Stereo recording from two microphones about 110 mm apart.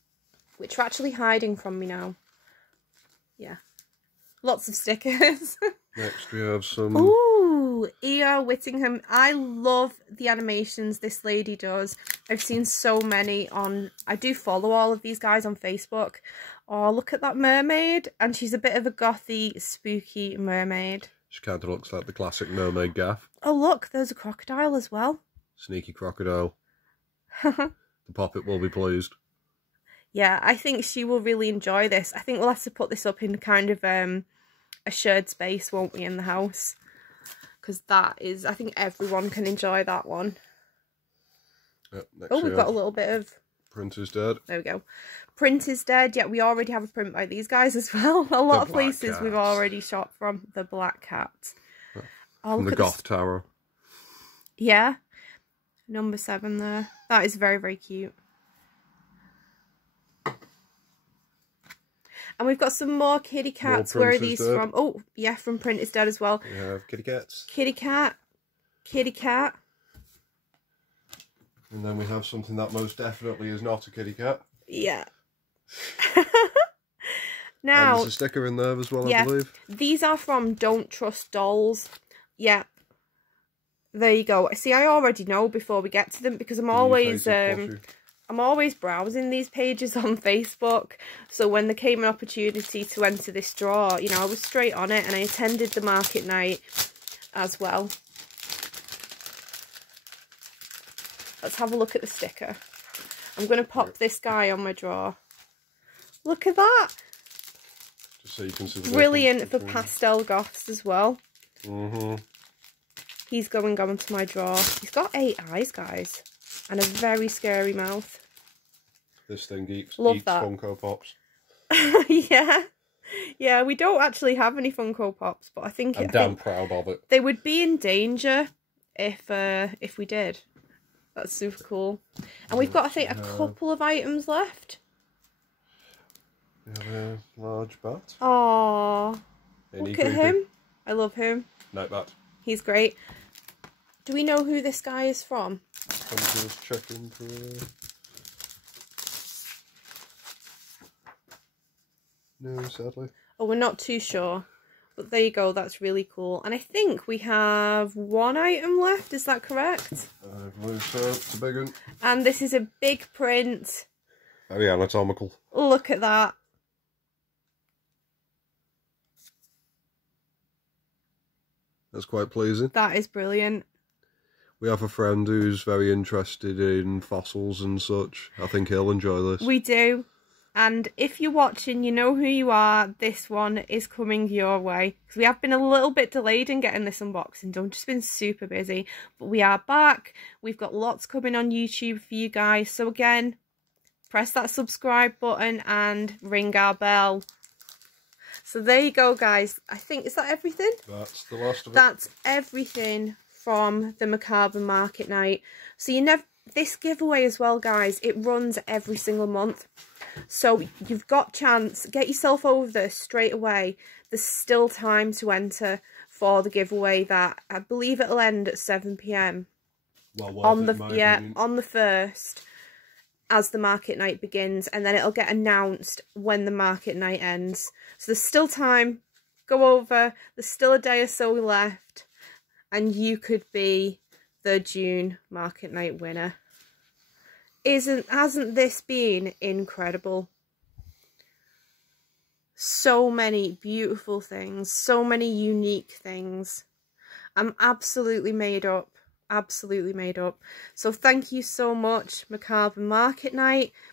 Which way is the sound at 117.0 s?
20° left (ahead or behind).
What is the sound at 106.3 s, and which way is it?
Speech, 20° left (ahead or behind).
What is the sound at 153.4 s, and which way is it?
Speech, 20° left (ahead or behind).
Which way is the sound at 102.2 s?
15° left (ahead or behind).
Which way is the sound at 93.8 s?
Centre (ahead or behind).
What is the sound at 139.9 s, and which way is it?
Speech, 20° left (ahead or behind).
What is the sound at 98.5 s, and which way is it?
Crumpling, centre (ahead or behind).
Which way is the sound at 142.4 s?
20° left (ahead or behind).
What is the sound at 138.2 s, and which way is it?
A woman's voice, 20° left (ahead or behind).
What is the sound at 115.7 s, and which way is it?
A woman's voice, 30° left (ahead or behind).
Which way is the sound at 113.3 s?
15° left (ahead or behind).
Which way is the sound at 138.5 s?
20° left (ahead or behind).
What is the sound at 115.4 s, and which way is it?
Speech, 15° left (ahead or behind).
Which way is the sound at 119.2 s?
15° right (ahead or behind).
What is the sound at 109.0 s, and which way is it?
Speech, 15° left (ahead or behind).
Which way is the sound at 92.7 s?
15° left (ahead or behind).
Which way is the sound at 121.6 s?
20° left (ahead or behind).